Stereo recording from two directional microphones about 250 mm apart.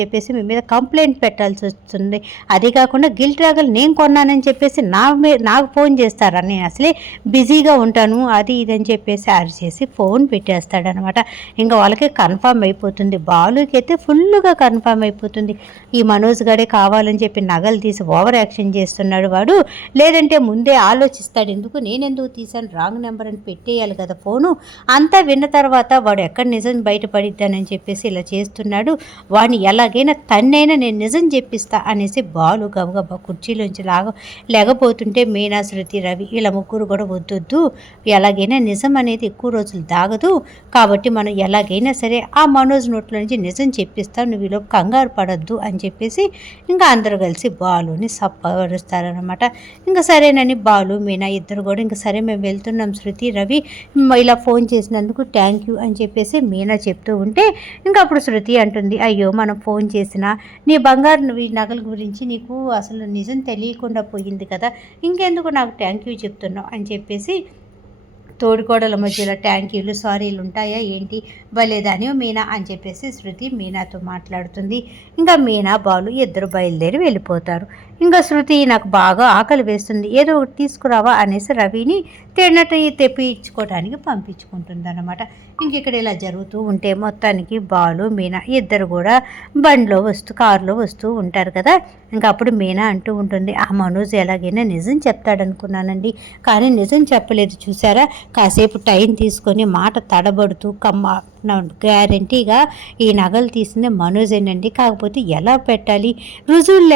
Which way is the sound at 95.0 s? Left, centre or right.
Centre.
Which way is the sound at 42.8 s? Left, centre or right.
Centre.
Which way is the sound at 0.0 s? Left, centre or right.
Centre.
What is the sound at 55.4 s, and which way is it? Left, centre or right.
A woman's voice, right.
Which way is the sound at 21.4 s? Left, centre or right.
Right.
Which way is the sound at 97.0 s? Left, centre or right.
Right.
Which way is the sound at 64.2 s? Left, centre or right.
Centre.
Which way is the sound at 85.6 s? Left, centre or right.
Centre.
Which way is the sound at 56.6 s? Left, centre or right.
Centre.